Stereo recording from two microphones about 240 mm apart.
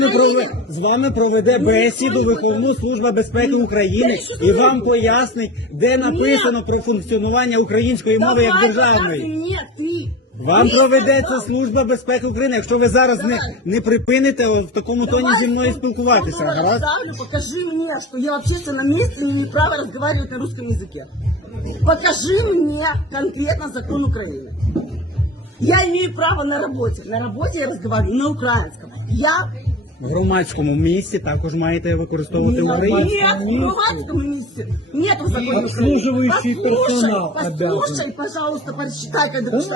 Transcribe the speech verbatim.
З вами проведе бесіду Верховна Служба безпеки України і вам пояснить, де написано про функціонування української мови як державної. Вам проведе це Служба безпеки України, якщо ви зараз не, не припините в такому тоні зі мною спілкуватися. Гаразд? Покажи мені, що я в общественном місці не маю права розмовляти на русском языке. Покажи мені конкретно закон України. Я имею право на роботі. На роботі я розмовляю на українському. Я в громадському місці також маєте використовувати українську. Ні, в громадському місці нету закону України. Обслуживающий персонал. Послушай, послушай, пожалуйста, прочитай, когда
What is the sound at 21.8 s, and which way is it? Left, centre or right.
A man's voice, centre.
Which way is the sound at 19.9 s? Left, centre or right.
Centre.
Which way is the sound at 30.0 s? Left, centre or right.
Left.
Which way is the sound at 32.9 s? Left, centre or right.
Left.